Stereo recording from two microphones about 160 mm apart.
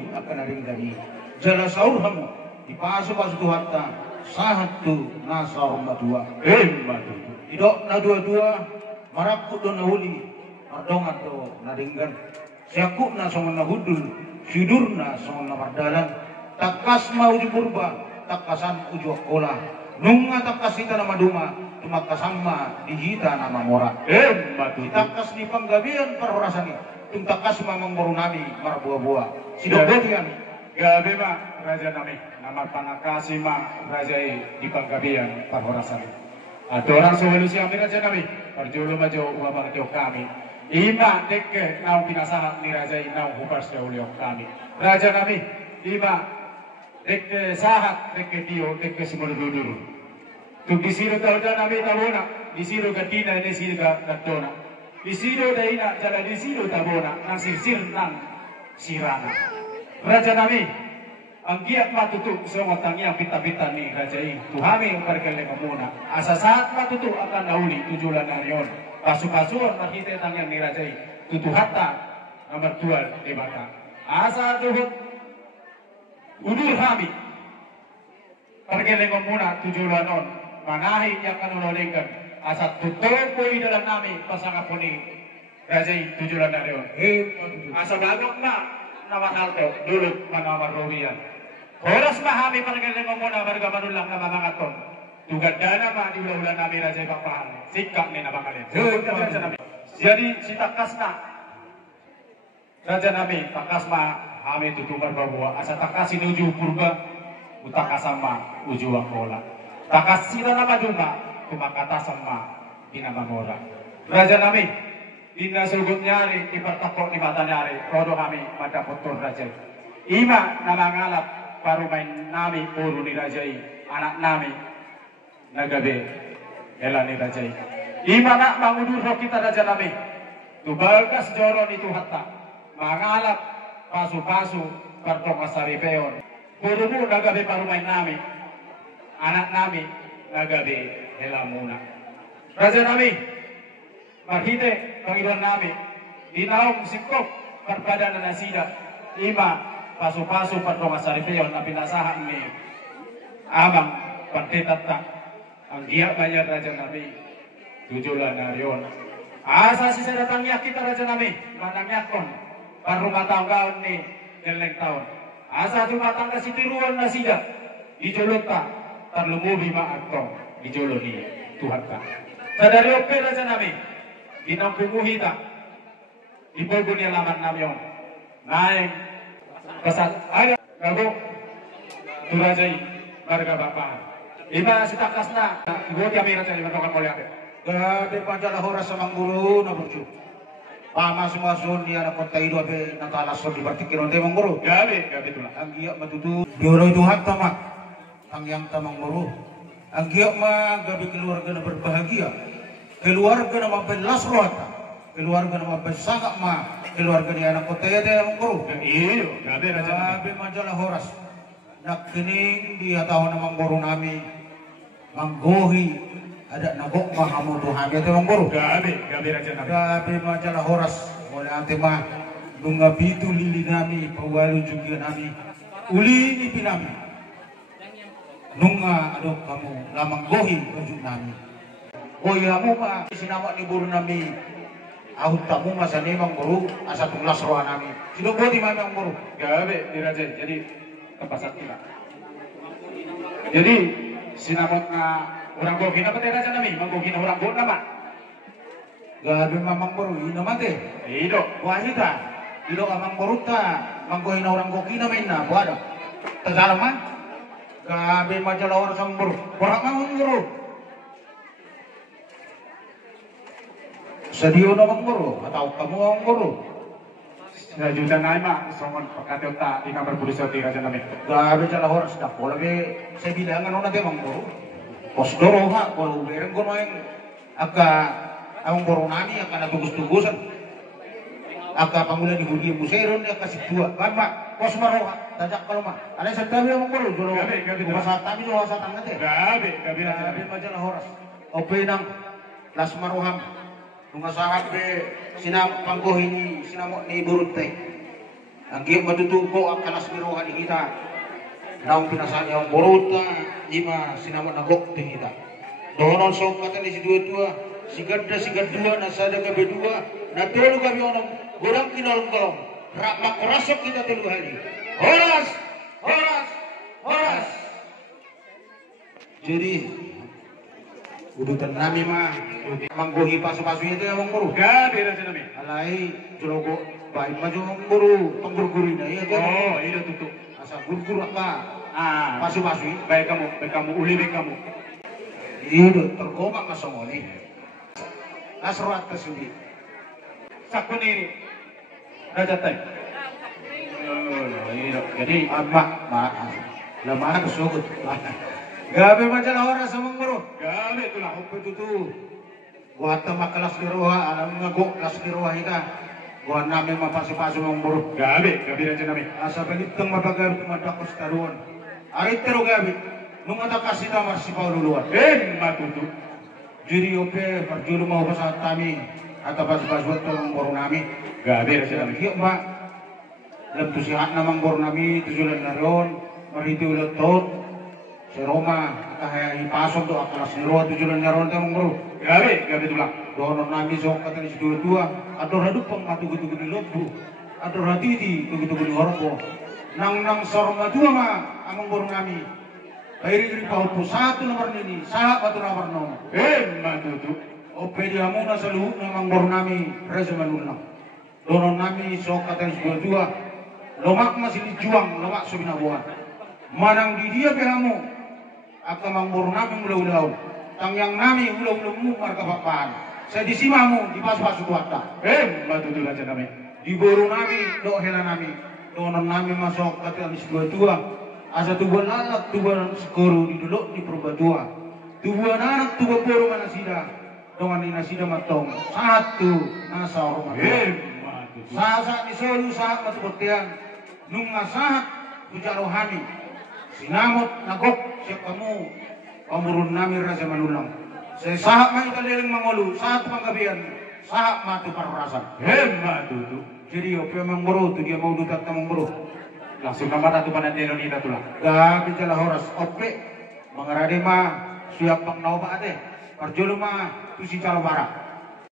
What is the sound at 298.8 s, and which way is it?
A man's voice, centre (ahead or behind).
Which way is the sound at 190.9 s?
25° right (ahead or behind).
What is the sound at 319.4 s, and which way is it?
A man's voice, 35° right (ahead or behind).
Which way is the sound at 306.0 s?
75° right (ahead or behind).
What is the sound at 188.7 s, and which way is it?
A man's voice, 25° right (ahead or behind).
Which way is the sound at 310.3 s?
90° right.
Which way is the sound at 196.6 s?
15° right (ahead or behind).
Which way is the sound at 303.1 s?
60° right (ahead or behind).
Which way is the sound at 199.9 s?
25° right (ahead or behind).